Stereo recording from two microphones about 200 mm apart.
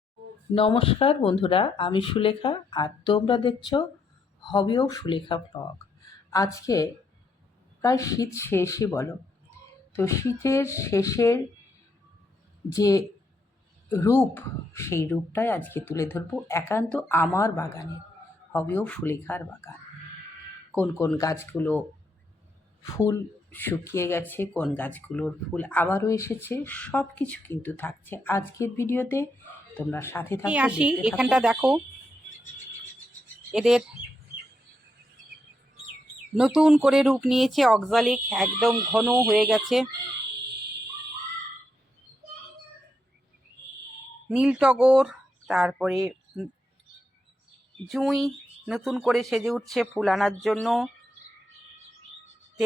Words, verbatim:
নমস্কার বন্ধুরা, আমি সুলেখা আর তোমরা দেখছো হবি অফ সুলেখা ব্লগ। আজকে প্রায় শীত শেষই বলো, তো শীতের শেষের যে রূপ সেই রূপটাই আজকে তুলে ধরবো একান্ত আমার বাগানে, হবি অফ সুলেখার বাগান। কোন কোন গাছগুলো ফুল শুকিয়ে গেছে, কোন গাছগুলোর ফুল আবারও এসেছে, সব কিছু কিন্তু থাকছে আজকের ভিডিওতে, তোমরা সাথে থাকো। আসি এখানটা দেখো, এদের নতুন করে রূপ নিয়েছে অক্সালিক, একদম ঘন হয়ে গেছে। নীল টগর, তারপরে জুঁই নতুন করে সেজে উঠছে ফুল আনার জন্য।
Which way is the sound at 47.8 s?
Centre (ahead or behind).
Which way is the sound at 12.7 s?
15° left (ahead or behind).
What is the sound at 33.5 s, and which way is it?
A woman's voice, 5° right (ahead or behind).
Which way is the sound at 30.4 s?
5° right (ahead or behind).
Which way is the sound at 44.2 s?
5° right (ahead or behind).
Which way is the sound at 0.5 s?
25° left (ahead or behind).